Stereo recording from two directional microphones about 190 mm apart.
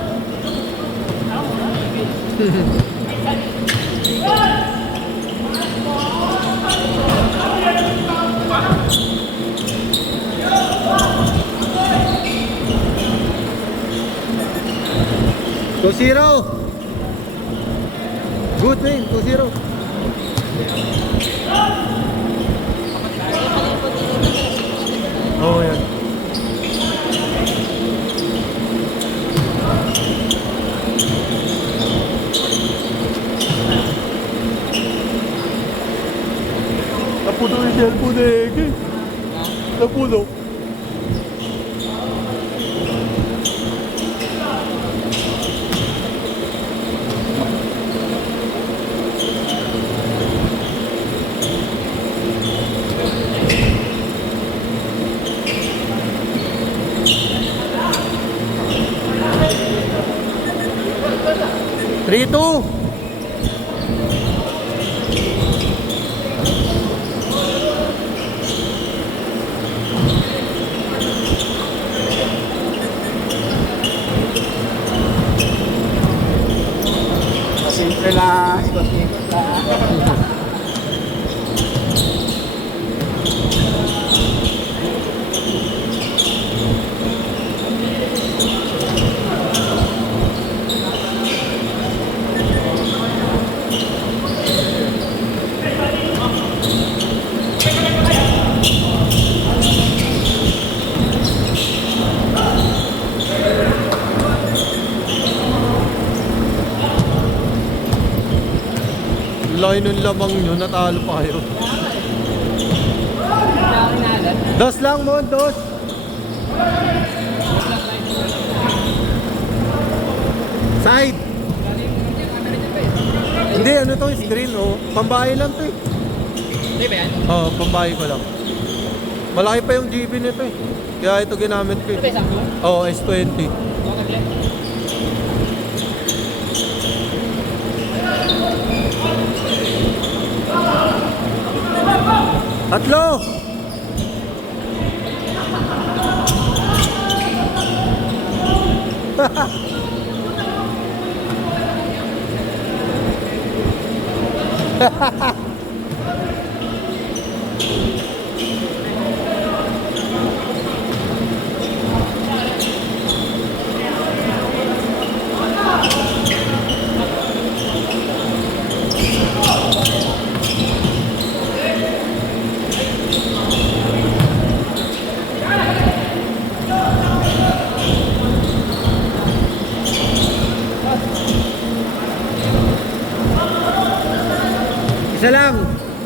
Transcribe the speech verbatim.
two zero. Good win, two zero. Oh, yan. Napuno yung cellphone na eh. Napuno. three two. Simple na ikot-ikot na. Lain ng lamang nyo, natalo pa kayo. Dos lang mo, dos. Side. Hindi, ano to, screen oh. Pambahay lang to eh. Hindi ba yan? Oo, oh, pambahay ko lang. Malaki pa yung G B nito eh. Kaya ito ginamit ko eh. Oo, oh, S twenty. Tatlo! Isa lang.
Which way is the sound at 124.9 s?
10° left (ahead or behind).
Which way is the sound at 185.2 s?
65° left (ahead or behind).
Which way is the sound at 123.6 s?
15° left (ahead or behind).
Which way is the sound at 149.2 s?
15° left (ahead or behind).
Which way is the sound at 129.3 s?
Centre (ahead or behind).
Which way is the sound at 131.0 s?
Centre (ahead or behind).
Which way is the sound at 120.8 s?
65° left (ahead or behind).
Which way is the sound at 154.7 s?
15° left (ahead or behind).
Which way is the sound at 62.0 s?
10° left (ahead or behind).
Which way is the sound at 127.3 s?
5° left (ahead or behind).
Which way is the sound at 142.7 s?
10° left (ahead or behind).